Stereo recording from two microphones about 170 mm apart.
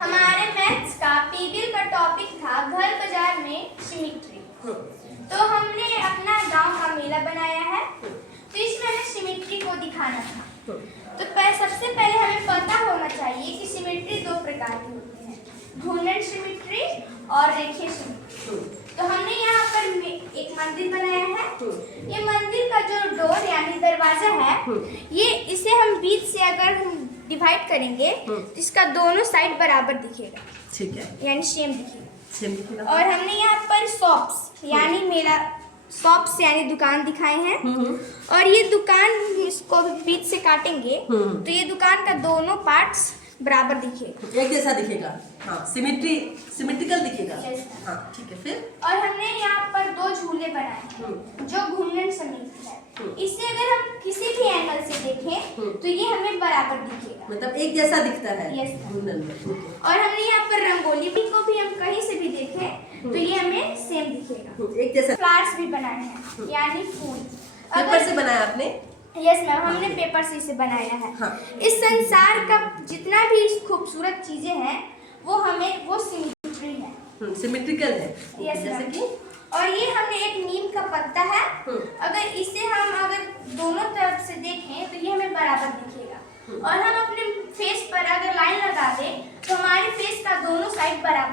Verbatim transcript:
हमारे मैथ्स का पीबीएल का टॉपिक था घर बाजार में सिमिट्री। तो हमने अपना गांव का मेला बनाया है, तो इसमें हमें सिमिट्री को दिखाना था। तो सबसे पहले हमें पता होना चाहिए कि सिमिट्री दो प्रकार की होती है, घूर्णन सिमिट्री और रेखीय सिमिट्री। तो हमने यहाँ पर एक मंदिर बनाया है। ये मंदिर का जो डोर यानी दरवाजा है, ये इसे हम बीच से अगर हम डिवाइड करेंगे तो इसका दोनों साइड बराबर दिखेगा, ठीक है, यानी सेम दिखेगा, सेम दिखेगा। और हमने यहाँ पर शॉप्स यानी मेला शॉप्स यानी दुकान दिखाए हैं। और ये दुकान इसको बीच से काटेंगे तो ये दुकान का दोनों पार्ट्स बराबर दिखेगा, एक जैसा दिखेगा। हाँ, सिमेट्री सिमेट्रिकल दिखेगा। हाँ, ठीक है। फिर और हमने यहाँ पर दो झूले बनाए हैं जो घूर्णन सिमिट्री है। इससे अगर हम किसी भी एंगल से देखें तो ये हमें बराबर दिखेगा, मतलब एक जैसा दिखता है। यस। और हमने यहाँ पर रंगोली को भी हम कहीं से भी देखें तो ये हमें सेम दिखेगा, एक जैसा। फ्लावर्स भी बनाए हैं यानी फूल। पेपर से बनाया आपने? यस मैम, हमने पेपर से इसे बनाया है। हाँ। इस संसार का जितना भी खूबसूरत चीजें हैं वो हमें वो सिमेट्री है, सिमेट्रिकल है। यस, जैसे कि और ये हमने एक नीम का पत्ता है, अगर इसे हम अगर दोनों तरफ से देखें तो ये हमें बराबर दिखेगा। और हम अपने फेस पर अगर लाइन लगा दें तो हमारे फेस का दोनों साइड बराबर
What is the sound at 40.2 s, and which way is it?
A woman's voice, 70° left (ahead or behind).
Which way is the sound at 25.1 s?
50° left (ahead or behind).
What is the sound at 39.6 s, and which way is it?
A woman's voice, 45° left (ahead or behind).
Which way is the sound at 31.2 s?
70° left (ahead or behind).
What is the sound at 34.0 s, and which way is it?
A woman's voice, 40° left (ahead or behind).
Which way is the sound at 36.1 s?
75° left (ahead or behind).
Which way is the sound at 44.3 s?
25° left (ahead or behind).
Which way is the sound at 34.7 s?
50° left (ahead or behind).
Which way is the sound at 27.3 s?
65° left (ahead or behind).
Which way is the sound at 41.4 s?
85° left.